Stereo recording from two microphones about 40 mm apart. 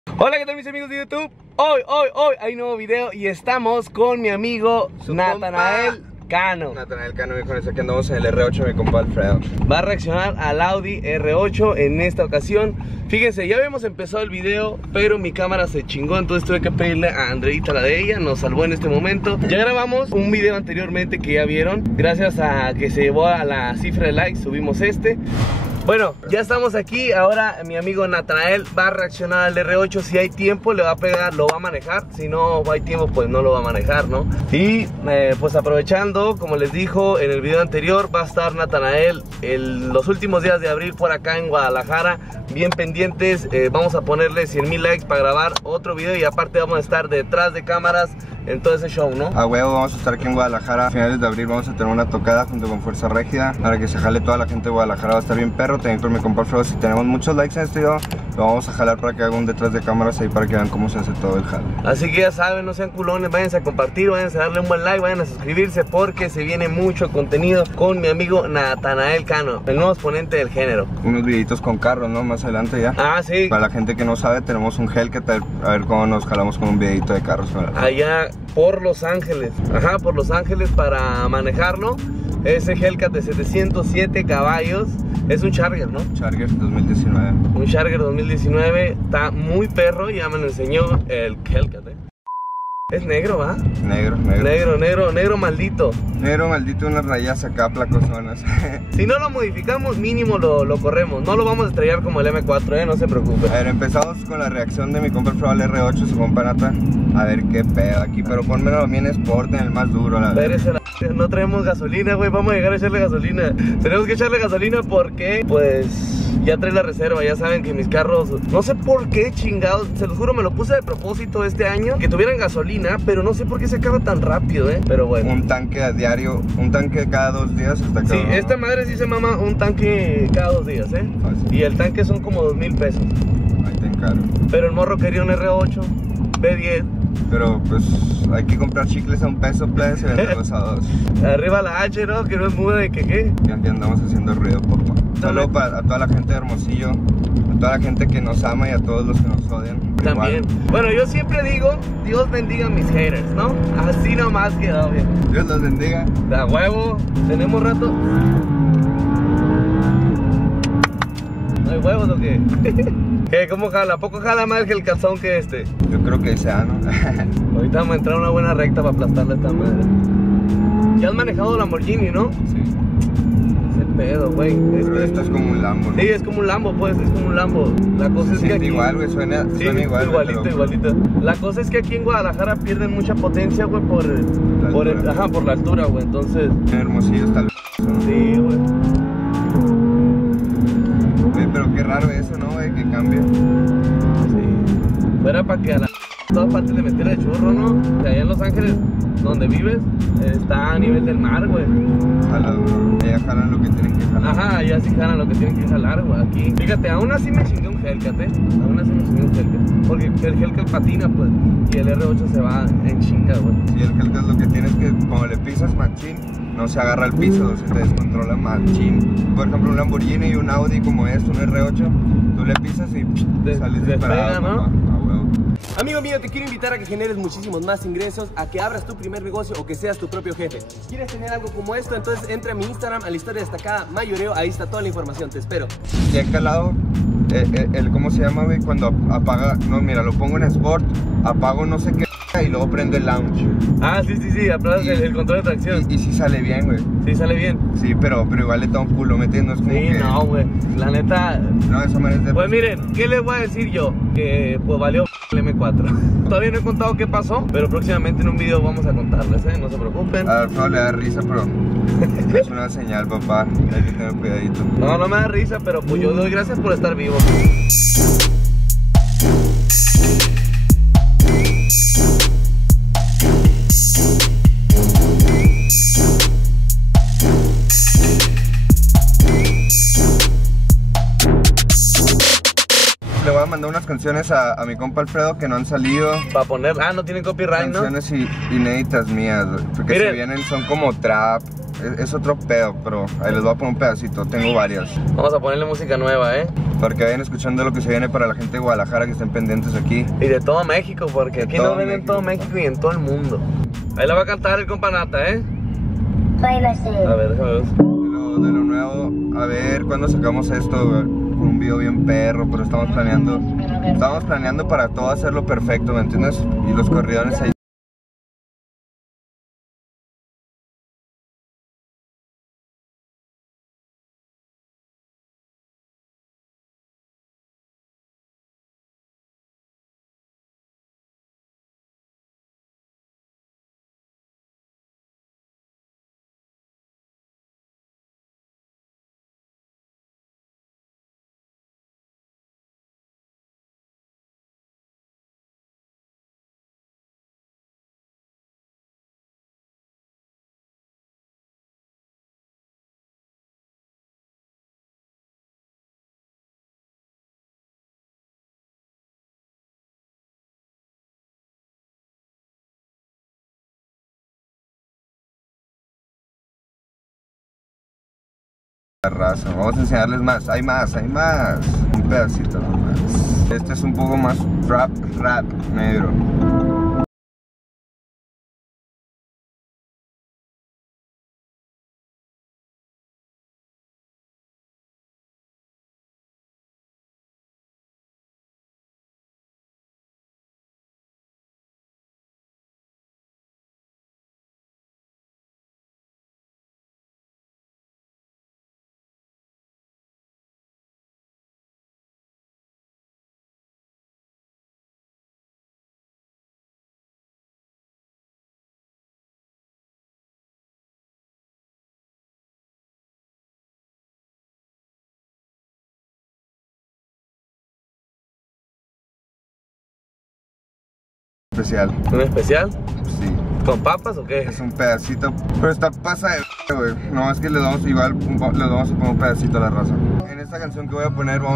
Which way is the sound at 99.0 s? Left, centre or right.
Centre.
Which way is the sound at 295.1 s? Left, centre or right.
Centre.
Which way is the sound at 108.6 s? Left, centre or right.
Centre.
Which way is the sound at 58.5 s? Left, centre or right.
Right.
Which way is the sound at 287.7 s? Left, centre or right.
Centre.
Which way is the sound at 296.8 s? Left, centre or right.
Centre.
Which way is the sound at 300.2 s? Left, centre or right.
Centre.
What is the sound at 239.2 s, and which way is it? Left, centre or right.
Speech, centre.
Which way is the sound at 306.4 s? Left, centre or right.
Left.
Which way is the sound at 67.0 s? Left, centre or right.
Centre.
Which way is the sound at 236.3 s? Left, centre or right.
Centre.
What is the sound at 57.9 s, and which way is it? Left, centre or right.
Speech, centre.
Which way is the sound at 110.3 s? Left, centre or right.
Centre.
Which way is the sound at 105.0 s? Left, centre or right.
Centre.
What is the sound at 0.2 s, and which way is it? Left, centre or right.
Speech, centre.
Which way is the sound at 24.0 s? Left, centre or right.
Centre.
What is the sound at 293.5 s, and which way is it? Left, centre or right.
Speech, right.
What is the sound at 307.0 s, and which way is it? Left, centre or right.
Speech, centre.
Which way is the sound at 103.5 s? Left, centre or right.
Centre.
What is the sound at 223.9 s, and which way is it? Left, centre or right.
Speech, centre.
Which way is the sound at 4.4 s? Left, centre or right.
Centre.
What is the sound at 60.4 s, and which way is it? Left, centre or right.
Speech, centre.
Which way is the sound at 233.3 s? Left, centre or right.
Centre.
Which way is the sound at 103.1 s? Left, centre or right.
Centre.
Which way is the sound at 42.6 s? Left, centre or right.
Centre.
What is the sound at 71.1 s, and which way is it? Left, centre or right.
Speech, centre.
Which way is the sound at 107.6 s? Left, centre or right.
Centre.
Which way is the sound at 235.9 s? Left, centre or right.
Centre.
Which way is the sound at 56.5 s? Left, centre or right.
Right.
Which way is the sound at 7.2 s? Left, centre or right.
Right.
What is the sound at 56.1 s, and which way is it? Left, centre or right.
Speech, centre.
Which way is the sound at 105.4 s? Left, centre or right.
Right.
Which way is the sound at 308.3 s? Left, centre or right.
Right.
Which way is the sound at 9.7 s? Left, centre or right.
Centre.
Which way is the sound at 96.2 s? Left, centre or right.
Right.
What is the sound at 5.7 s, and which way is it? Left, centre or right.
Speech, centre.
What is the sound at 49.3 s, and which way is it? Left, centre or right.
Speech, centre.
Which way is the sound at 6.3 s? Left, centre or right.
Centre.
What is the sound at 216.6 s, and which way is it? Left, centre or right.
Speech, right.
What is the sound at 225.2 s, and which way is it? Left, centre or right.
Single-lens reflex camera, centre.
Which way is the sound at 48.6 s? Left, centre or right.
Centre.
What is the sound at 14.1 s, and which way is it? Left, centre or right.
Speech, left.